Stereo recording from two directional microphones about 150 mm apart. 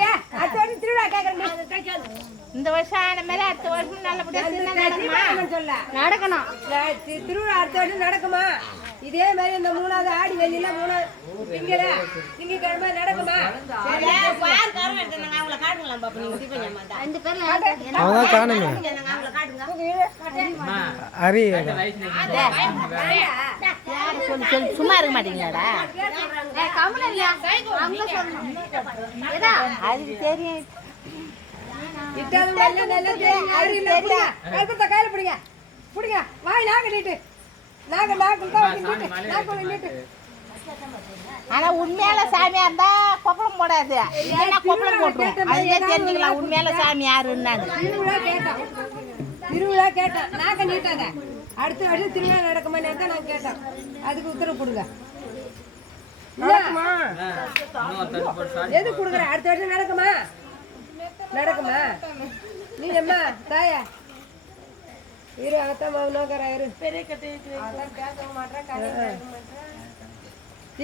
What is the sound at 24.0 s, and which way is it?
Speech, 15° right (ahead or behind).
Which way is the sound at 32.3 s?
25° right (ahead or behind).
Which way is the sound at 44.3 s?
15° right (ahead or behind).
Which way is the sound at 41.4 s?
25° right (ahead or behind).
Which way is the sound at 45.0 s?
30° right (ahead or behind).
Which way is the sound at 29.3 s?
15° right (ahead or behind).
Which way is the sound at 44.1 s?
Centre (ahead or behind).